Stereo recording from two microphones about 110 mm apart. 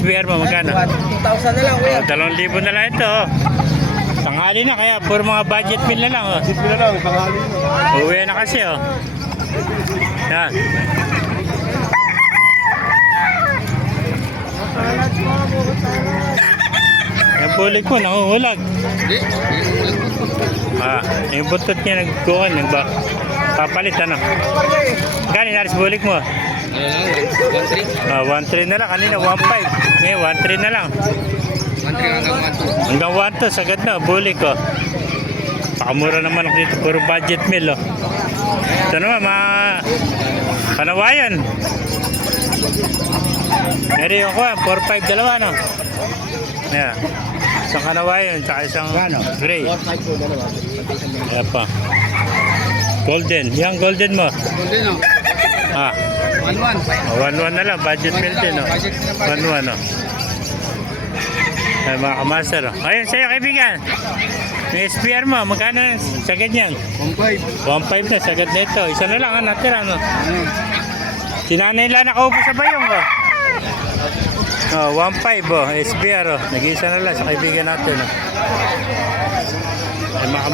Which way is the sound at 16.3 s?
65° left (ahead or behind).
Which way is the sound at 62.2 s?
35° right (ahead or behind).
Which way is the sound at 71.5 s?
55° right (ahead or behind).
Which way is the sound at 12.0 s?
30° left (ahead or behind).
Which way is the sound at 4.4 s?
60° right (ahead or behind).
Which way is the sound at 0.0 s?
35° right (ahead or behind).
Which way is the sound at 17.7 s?
65° right (ahead or behind).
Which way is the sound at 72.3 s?
25° right (ahead or behind).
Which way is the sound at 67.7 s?
55° right (ahead or behind).